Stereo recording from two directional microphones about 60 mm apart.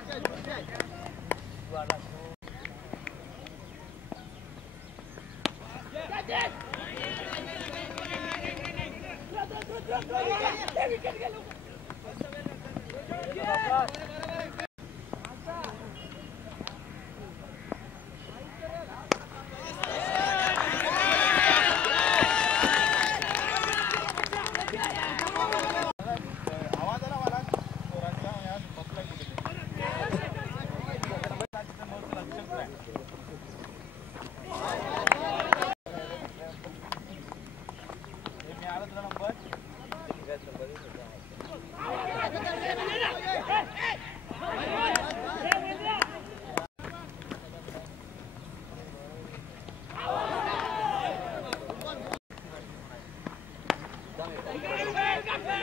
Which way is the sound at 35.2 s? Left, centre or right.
Centre.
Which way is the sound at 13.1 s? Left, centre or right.
Left.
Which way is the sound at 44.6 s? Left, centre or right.
Centre.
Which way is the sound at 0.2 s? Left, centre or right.
Left.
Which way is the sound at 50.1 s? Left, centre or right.
Centre.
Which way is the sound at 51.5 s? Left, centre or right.
Left.